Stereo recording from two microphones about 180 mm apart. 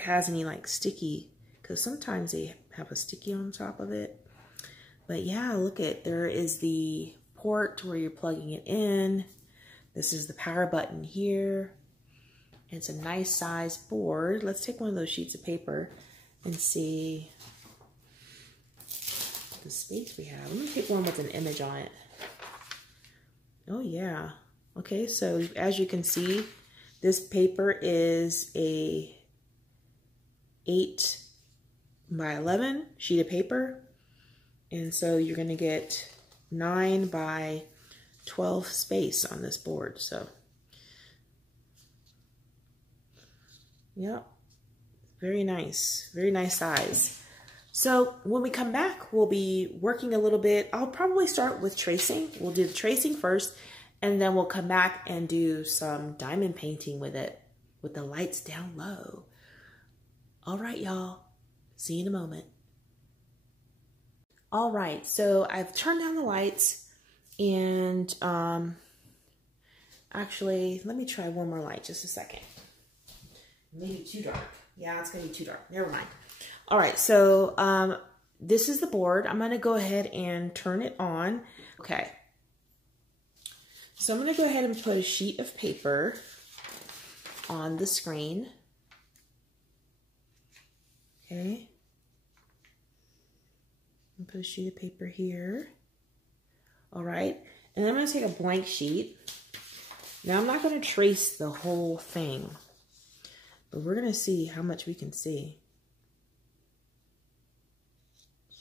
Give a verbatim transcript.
has any like sticky, because sometimes they have a sticky on top of it. But yeah, look at, there is the port where you're plugging it in. This is the power button here. It's a nice size board. Let's take one of those sheets of paper and see the space we have. I'm gonna take one with an image on it. Oh yeah. Okay, so as you can see, this paper is a eight by eleven sheet of paper. And so you're gonna get nine by twelve space on this board. So, yep, very nice, very nice size. So when we come back, we'll be working a little bit. I'll probably start with tracing. We'll do the tracing first, and then we'll come back and do some diamond painting with it, with the lights down low. All right, y'all, see you in a moment. All right, so I've turned down the lights, and um, actually, let me try one more light, just a second. Maybe too dark. Yeah, it's gonna be too dark, never mind. All right, so um, this is the board. I'm gonna go ahead and turn it on. Okay, so I'm gonna go ahead and put a sheet of paper on the screen. Okay. Put a sheet of paper here. All right, and I'm going to take a blank sheet. Now I'm not going to trace the whole thing, but we're going to see how much we can see.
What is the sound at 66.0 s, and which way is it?
Speech, 35° right (ahead or behind).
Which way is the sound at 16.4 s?
35° right (ahead or behind).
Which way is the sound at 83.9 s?
35° right (ahead or behind).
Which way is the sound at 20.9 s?
70° right (ahead or behind).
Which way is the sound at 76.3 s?
40° right (ahead or behind).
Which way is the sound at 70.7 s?
15° left (ahead or behind).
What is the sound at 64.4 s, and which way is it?
Speech, 15° left (ahead or behind).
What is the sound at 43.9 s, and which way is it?
Speech, 20° right (ahead or behind).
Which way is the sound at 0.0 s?
10° right (ahead or behind).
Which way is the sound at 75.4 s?
60° right (ahead or behind).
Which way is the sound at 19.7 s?
60° right (ahead or behind).